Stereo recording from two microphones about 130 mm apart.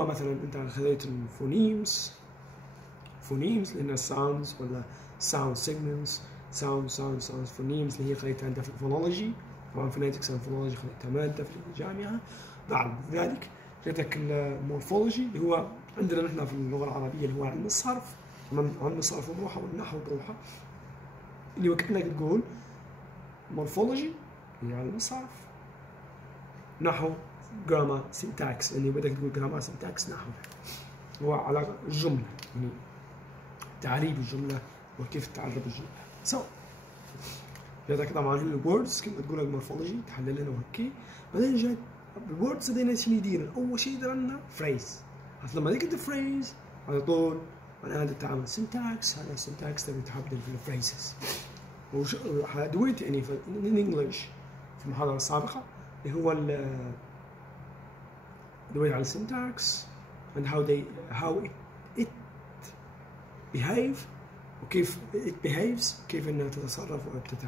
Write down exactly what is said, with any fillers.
مثلا انت خذيت الفونيمز فونيمز لان الساوندز ولا ساوند سيجمنتس ساوند ساوند ساوند فونيمز اللي هي خذيتها انت في الفونولوجي، طبعا فونيتكس اند فونولوجي خذيتها ماده في الجامعه. بعد ذلك جاتك المورفولوجي اللي هو عندنا نحن في اللغه العربيه اللي هو علم الصرف، علم الصرف بروحه والنحو بروحه، اللي هو كانك تقول مورفولوجي اللي هي علم الصرف، نحو جراما سينتاكس اللي بدك تقول جراما سينتاكس نحو هو على الجمله، يعني تعريب الجمله وكيف تعرب الجمله. سو so, جاتك طبعا هي الوردز كنت تقول لك مورفولوجي تحللها وهيك. بعدين جات الوردز هذين شنو يديرن؟ اول شيء يديرن فريز. لما تكتب فريز على طول معناتها تعمل سينتاكس، هذا السينتاكس تبي تحدد في الفريزز. دويت يعني في الانجلش في المحاضره السابقه اللي هو ال دويت على السينتاكس and how they how it, it behave وكيف it behaves، كيف انها تتصرف وتتعامل.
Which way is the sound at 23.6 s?
20° left (ahead or behind).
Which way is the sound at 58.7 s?
20° left (ahead or behind).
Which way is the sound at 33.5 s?
20° left (ahead or behind).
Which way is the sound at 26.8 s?
20° left (ahead or behind).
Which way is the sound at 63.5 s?
20° left (ahead or behind).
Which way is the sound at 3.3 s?
20° left (ahead or behind).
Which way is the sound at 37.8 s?
20° left (ahead or behind).